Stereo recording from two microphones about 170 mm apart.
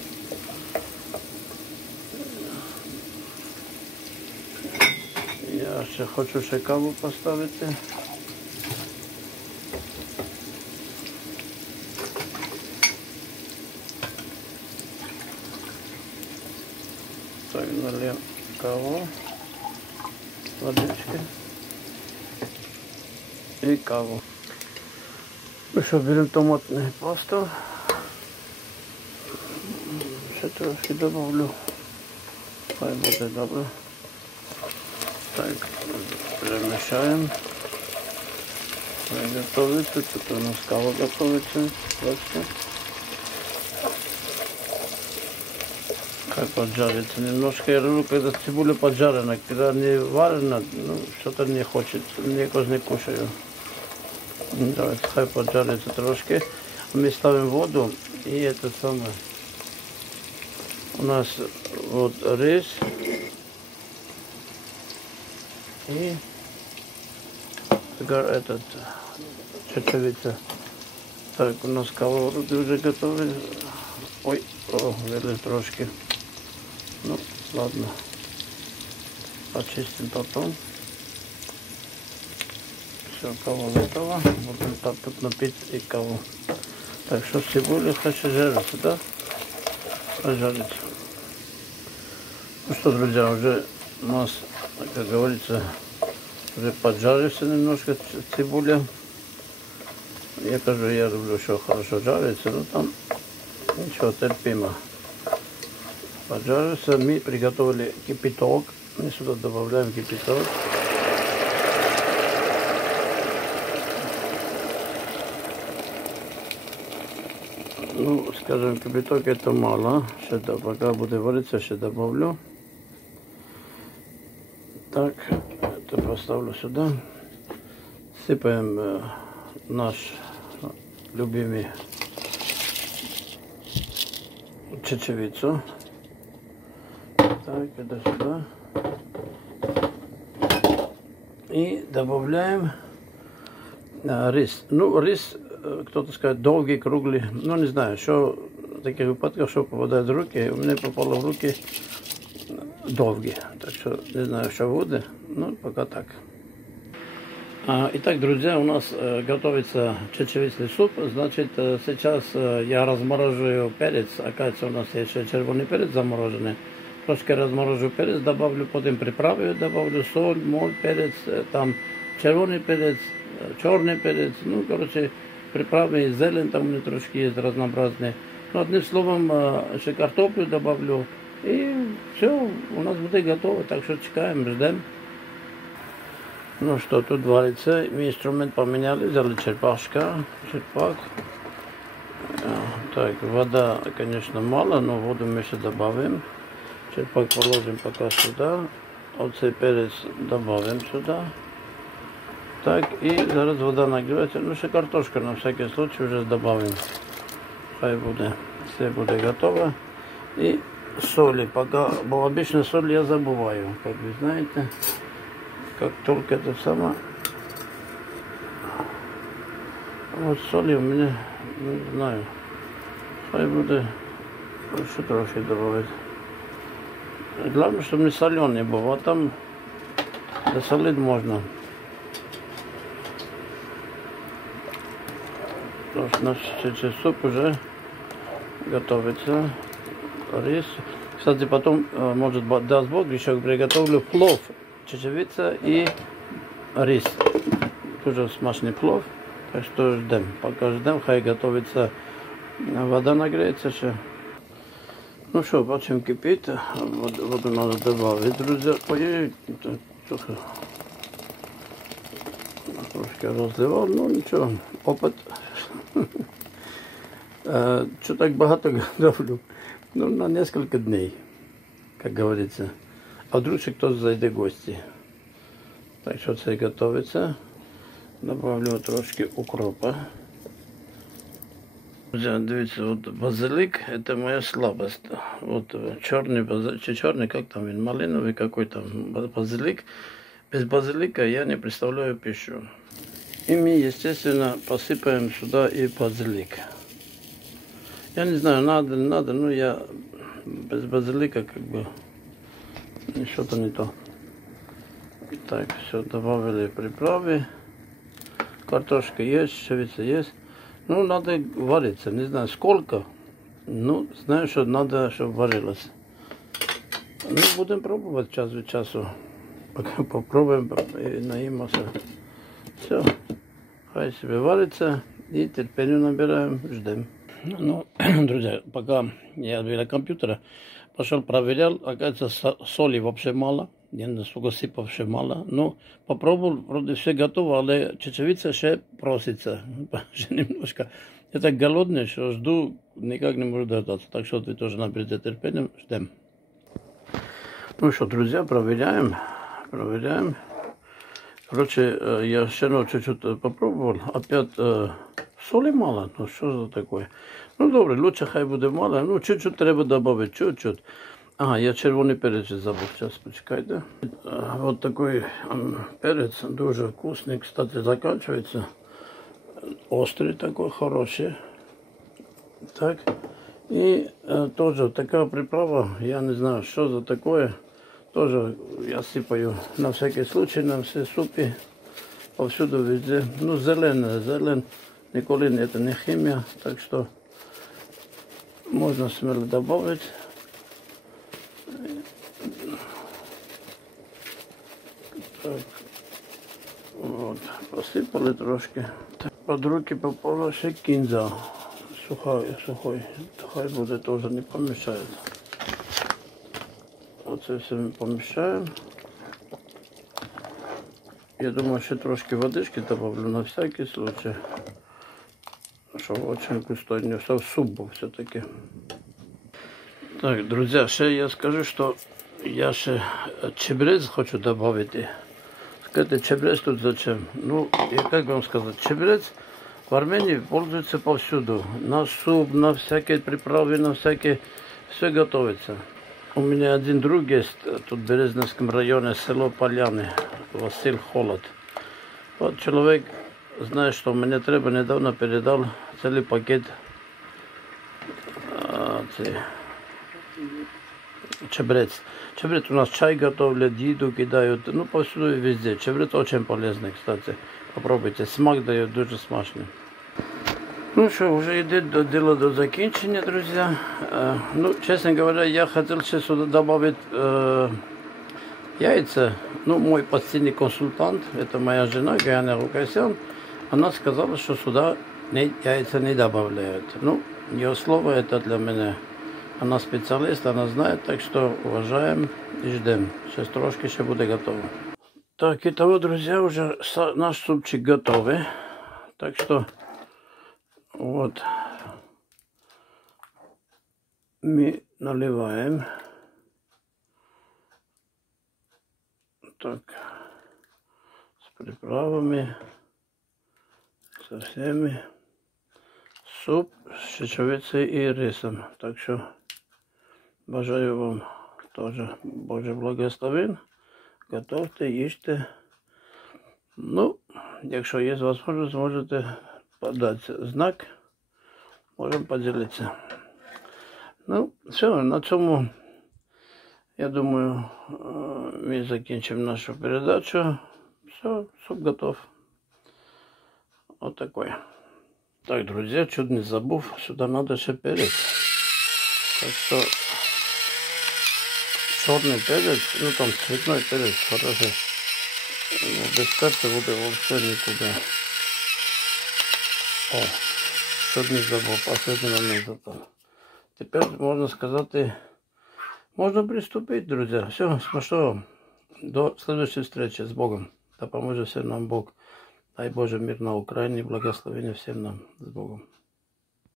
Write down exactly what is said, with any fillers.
Я ще хочу ще каву поставити. Так, налив каву, водички і каву. Ну що, беремо томатну пасту. Ще трошки добавлю. Хай буде добре. Так, перемішаємо. Готовиться, тут у нас кава готовиться. Хай поджарится немножко. Я люблю, когда цибуля поджарена, когда не варена, ну, что-то не хочется, никого не кушаю. Давайте, хай поджарится трошки. Мы ставим воду и это самое. У нас вот рис и этот чечевица. Так, у нас кава уже готовы. Ой, о, вели трошки. Ну, ладно. Очистим потом. Все, кава готова. Будем так тут напить и каву. Так, что цибуля хочет жариться, да? Жарится. Ну что, друзья, уже у нас, как говорится, уже поджарился немножко цибуля. Я тоже, я люблю, что хорошо жарится, но там ничего, терпимо. Поджарился, мы приготовили кипяток. Мы сюда добавляем кипяток. Ну, скажем, кипяток это мало. Сейчас, пока будет вариться, сейчас добавлю. Так, это поставлю сюда. Сыпаем э, наш любимый чечевицу. Так, это сюда. И добавляем а, рис. Ну, рис, кто-то скажет, долгий, круглый. Ну, не знаю, что в таких выпадках, что попадает в руки. У меня попало в руки долгий. Так что, не знаю, что будет. Ну, пока так. Итак, друзья, у нас готовится чечевичный суп. Значит, сейчас я размораживаю перец. Оказывается, у нас есть еще червоный перец замороженный. Трошки разморожу перец, добавлю, потом приправлю, добавлю соль, моль, перец, там червоный перец, черный перец. Ну, короче, приправы, зелень там у меня трошки есть разнообразные. Ну, одним словом, еще картоплю добавлю. И все, у нас будет готово. Так что чекаем, ждем. Ну что, тут варится, мы инструмент поменяли, взяли черпашка, черпак. Так, вода, конечно, мало, но воду мы еще добавим. Черпак положим пока сюда, оцей перец добавим сюда. Так, и зараз вода нагревается, ну еще картошка на всякий случай уже добавим. Хай будет, все будет готово. И соли, пока, бо обычно соль я забываю, как вы знаете. Как только это само, вот соли у меня, не знаю, хай будет, еще трохи добавить. Главное, чтобы не соленый был, а там досолить можно. Потому что наш суп уже готовится, рис. Кстати, потом, может, даст Бог, еще приготовлю плов. Чечевица и рис. Тоже смачный плов. Так что ждем. Пока ждем, хай готовится. Вода нагреется еще. Ну что, почем кипит. Воду надо добавить, друзья. Ой, только трошки разливал. Ну ничего, опыт. Что так богато готовлю? Ну, на несколько дней, как говорится. А вдруг кто-то зайдет в гости. Так что все готовится. Добавлю трошки укропа. Дивіться, вот базилик, это моя слабость. Вот черный базилик, черный, как там, малиновый какой-то базилик. Без базилика я не представляю пищу. И мы, естественно, посыпаем сюда и базилик. Я не знаю, надо, не надо, но я без базилика как бы... И что-то не то. Так, все, добавили приправы. Картошка есть, щавица есть. Ну, надо вариться. Не знаю сколько. Ну, знаю, что надо, чтобы варилось. Ну, будем пробовать час от часу. Пока попробуем и наимся. Все. Хай себе варится. И терпение набираем, ждем. Ну, друзья, пока я открыл компьютера, пошел проверял, оказывается, соли вообще мало. Я не столько сыпал, вообще мало. Ну, попробовал, вроде все готово, але чечевица еще просится. Немножко. Я так голодный, что жду, никак не могу дождаться. Так что вы тоже наберите терпение, ждем. Ну что, друзья, проверяем. Проверяем. Короче, я все равно чуть-чуть попробовал. Опять э, соли мало. Ну что за такое? Ну добре, лучше хай будет мало. Ну чуть-чуть треба добавить, чуть-чуть. Ага, я червоный перец забыл. Сейчас почекайте. Вот такой перец, дуже вкусный. Кстати, заканчивается. Острый такой, хороший. Так. И э, тоже такая приправа. Я не знаю, что за такое. Тоже я сыпаю на всякий случай на все супы, повсюду везде. Ну, зеленое, зелень, николи это не химия, так что можно смело добавить. Так. Вот, посыпали трошки. Так, под руки попала еще кинза, сухой, сухой, хай будет тоже не помешает. Вот это все мы помешаем. Я думаю, еще трошки водички добавлю на всякий случай. Чтобы очень густой, не все в суп был все-таки. Так, друзья, еще я скажу, что я еще чебрец хочу добавить. Скажите, чебрец тут зачем? Ну, я как вам сказать, чебрец в Армении пользуется повсюду. На суп, на всякие приправы, на всякие... Все готовится. У меня один друг есть, тут в Березневском районе, село Поляны, Василь Холод. Вот человек, знает, что мне треба, недавно передал целый пакет а, чебрец. Чебрец у нас чай готовят, еду кидают, ну повсюду и везде. Чебрец очень полезный, кстати. Попробуйте, смак дает, дуже смачный. Ну что, уже идет до дела до закінчення, друзья. Э, ну, честно говоря, я хотел сейчас сюда добавить э, яйца. Ну, мой постоянный консультант, это моя жена, Гаяна Рукасян, она сказала, что сюда не, яйца не добавляют. Ну, ее слово это для меня. Она специалист, она знает, так что уважаем и ждем. Сейчас трошки еще будет готово. Так, итого, друзья, уже наш супчик готовый. Так что... Вот, мы наливаем, так, с приправами, со всеми, суп с чечевицей и рисом. Так что бажаю вам тоже Божий благословен, готовьте, ешьте. Ну, якщо є можливість, можете подать знак, можем поделиться. Ну, все, на цьому, я думаю, мы закончим нашу передачу. Все, суп готов. Вот такой. Так, друзья, чуть не забыл, сюда надо еще перец. Так что черный перец, ну там цветной перец, хороший. Без перца будет вообще никуда. О, чуть не забыл, последний момент. Теперь можно сказать, можно приступить, друзья. Все, смешно. До следующей встречи с Богом. Да поможет всем нам Бог. Дай Боже мир на Украине, благословение всем нам. С Богом.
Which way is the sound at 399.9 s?
Centre (ahead or behind).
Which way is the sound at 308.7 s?
5° left (ahead or behind).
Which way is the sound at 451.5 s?
5° left (ahead or behind).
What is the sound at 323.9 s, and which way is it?
A man's voice, centre (ahead or behind).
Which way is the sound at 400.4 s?
30° left (ahead or behind).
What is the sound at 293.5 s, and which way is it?
Speech, centre (ahead or behind).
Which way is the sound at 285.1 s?
30° right (ahead or behind).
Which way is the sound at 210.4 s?
10° left (ahead or behind).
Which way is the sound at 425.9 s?
15° left (ahead or behind).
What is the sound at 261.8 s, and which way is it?
Speech, 10° left (ahead or behind).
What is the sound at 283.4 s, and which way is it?
Speech, centre (ahead or behind).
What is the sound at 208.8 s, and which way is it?
Speech, centre (ahead or behind).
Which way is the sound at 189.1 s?
Centre (ahead or behind).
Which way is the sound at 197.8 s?
5° right (ahead or behind).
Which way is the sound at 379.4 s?
20° left (ahead or behind).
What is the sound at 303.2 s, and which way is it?
Speech, 10° left (ahead or behind).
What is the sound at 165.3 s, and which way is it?
Speech, 10° left (ahead or behind).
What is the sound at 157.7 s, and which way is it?
Speech, 10° left (ahead or behind).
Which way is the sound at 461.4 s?
10° left (ahead or behind).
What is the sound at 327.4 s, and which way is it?
Speech, 15° left (ahead or behind).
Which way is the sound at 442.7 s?
Centre (ahead or behind).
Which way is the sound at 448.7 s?
5° left (ahead or behind).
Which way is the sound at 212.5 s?
Centre (ahead or behind).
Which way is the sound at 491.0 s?
Centre (ahead or behind).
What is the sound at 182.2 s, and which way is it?
Speech, 10° left (ahead or behind).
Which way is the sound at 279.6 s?
10° right (ahead or behind).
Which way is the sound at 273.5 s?
20° left (ahead or behind).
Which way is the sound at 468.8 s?
5° left (ahead or behind).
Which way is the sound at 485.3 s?
5° right (ahead or behind).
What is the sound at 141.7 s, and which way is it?
Speech, centre (ahead or behind).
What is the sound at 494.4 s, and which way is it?
Speech, 10° left (ahead or behind).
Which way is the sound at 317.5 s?
5° left (ahead or behind).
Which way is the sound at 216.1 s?
5° left (ahead or behind).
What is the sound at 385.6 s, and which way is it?
Speech, 25° left (ahead or behind).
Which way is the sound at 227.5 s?
Centre (ahead or behind).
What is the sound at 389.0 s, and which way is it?
Speech, 25° left (ahead or behind).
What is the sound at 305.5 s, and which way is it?
Speech, 5° left (ahead or behind).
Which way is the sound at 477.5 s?
5° left (ahead or behind).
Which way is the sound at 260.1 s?
10° left (ahead or behind).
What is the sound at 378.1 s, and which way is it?
Speech, 10° left (ahead or behind).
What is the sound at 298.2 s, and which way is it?
Speech, centre (ahead or behind).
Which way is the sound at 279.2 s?
5° left (ahead or behind).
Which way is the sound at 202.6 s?
Centre (ahead or behind).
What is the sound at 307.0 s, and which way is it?
A man's voice, centre (ahead or behind).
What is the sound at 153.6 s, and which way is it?
Speech, centre (ahead or behind).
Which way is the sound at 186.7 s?
Centre (ahead or behind).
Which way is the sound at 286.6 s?
Centre (ahead or behind).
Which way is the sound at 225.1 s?
Centre (ahead or behind).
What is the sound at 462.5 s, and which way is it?
Speech, 5° left (ahead or behind).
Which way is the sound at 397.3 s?
20° left (ahead or behind).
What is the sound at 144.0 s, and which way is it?
Speech, 10° left (ahead or behind).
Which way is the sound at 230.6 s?
5° right (ahead or behind).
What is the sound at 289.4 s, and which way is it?
Speech, centre (ahead or behind).